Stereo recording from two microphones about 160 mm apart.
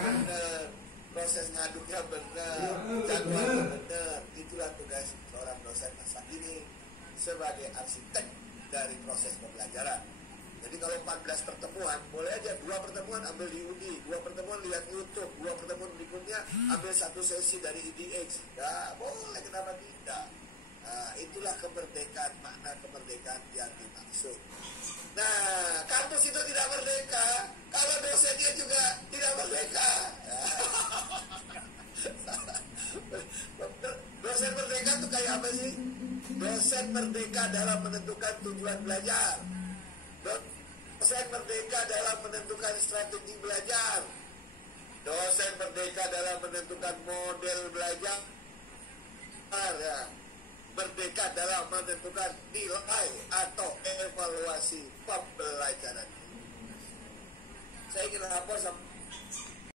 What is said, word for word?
benar, proses ngaduknya benar, jadwalnya benar. Itulah tugas seorang dosen masa kini sebagai arsitek dari proses pembelajaran. Jadi kalau empat belas pertemuan, boleh aja dua pertemuan ambil di U D I, dua pertemuan lihat YouTube, dua pertemuan berikutnya ambil satu sesi dari I D X. Ya boleh, kenapa tidak? Nah, itulah kemerdekaan, makna kemerdekaan yang dimaksud. Nah, kampus itu tidak merdeka kalau dosennya juga tidak merdeka. Dosen merdeka itu kayak apa sih? Dosen merdeka dalam menentukan tujuan belajar. Dosen merdeka dalam menentukan strategi belajar. Dosen merdeka dalam menentukan model belajar. Ya. Merdeka dalam menentukan nilai atau evaluasi pembelajaran. Saya ingin lapor sama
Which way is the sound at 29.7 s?
30° left (ahead or behind).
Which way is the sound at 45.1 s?
25° left (ahead or behind).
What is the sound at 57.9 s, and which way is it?
Speech, 30° left (ahead or behind).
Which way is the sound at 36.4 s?
30° left (ahead or behind).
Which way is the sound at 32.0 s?
30° left (ahead or behind).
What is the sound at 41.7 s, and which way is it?
Speech, 25° left (ahead or behind).